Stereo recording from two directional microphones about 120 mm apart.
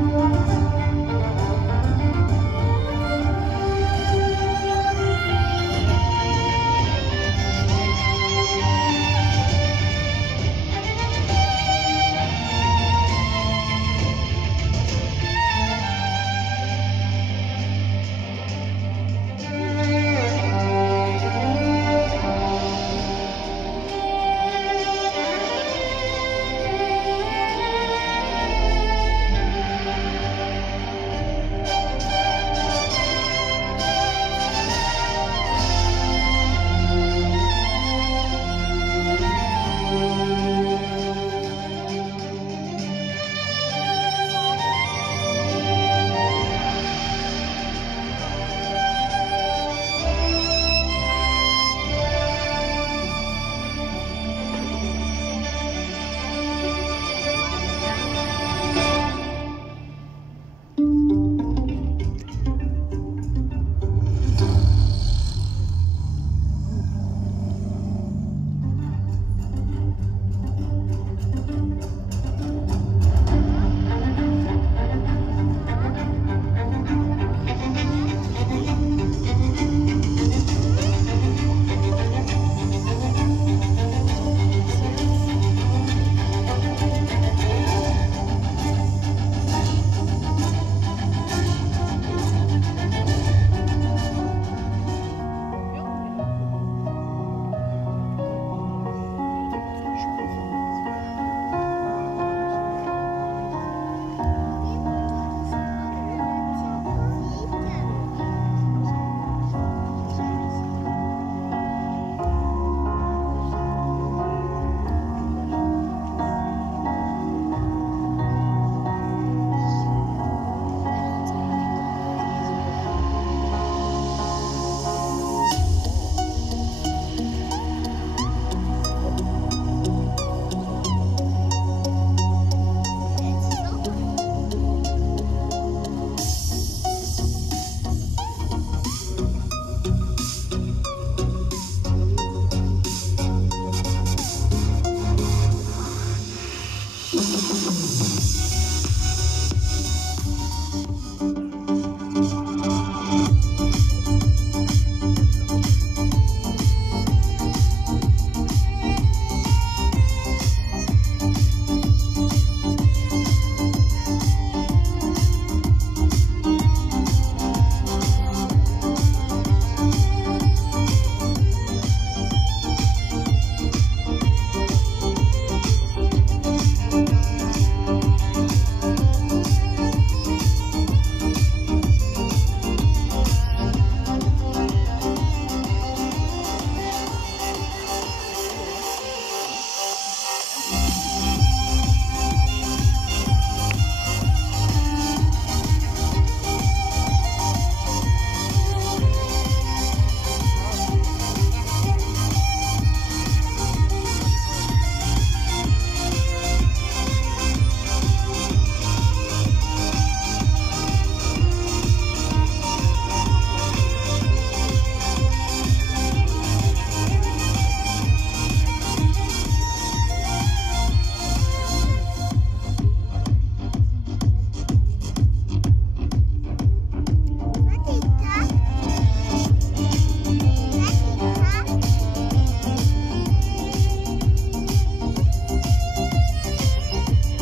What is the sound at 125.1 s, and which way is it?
Music, 30° left (ahead or behind).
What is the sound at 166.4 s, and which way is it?
Music, 25° left (ahead or behind).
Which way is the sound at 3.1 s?
30° left (ahead or behind).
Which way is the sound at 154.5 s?
25° left (ahead or behind).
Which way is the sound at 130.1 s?
45° left (ahead or behind).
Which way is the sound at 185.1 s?
55° left (ahead or behind).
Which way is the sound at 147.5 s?
40° left (ahead or behind).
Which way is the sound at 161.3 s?
30° left (ahead or behind).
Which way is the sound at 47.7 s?
30° left (ahead or behind).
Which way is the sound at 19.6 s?
30° left (ahead or behind).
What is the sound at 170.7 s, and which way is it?
Music, 15° left (ahead or behind).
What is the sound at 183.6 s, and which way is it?
Music, 40° left (ahead or behind).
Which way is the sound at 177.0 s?
25° left (ahead or behind).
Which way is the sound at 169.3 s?
20° left (ahead or behind).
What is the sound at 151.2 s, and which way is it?
Music, 10° left (ahead or behind).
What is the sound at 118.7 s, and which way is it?
Music, 35° left (ahead or behind).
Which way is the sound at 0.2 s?
20° left (ahead or behind).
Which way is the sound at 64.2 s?
30° left (ahead or behind).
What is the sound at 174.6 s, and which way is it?
Music, 5° left (ahead or behind).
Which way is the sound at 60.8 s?
10° left (ahead or behind).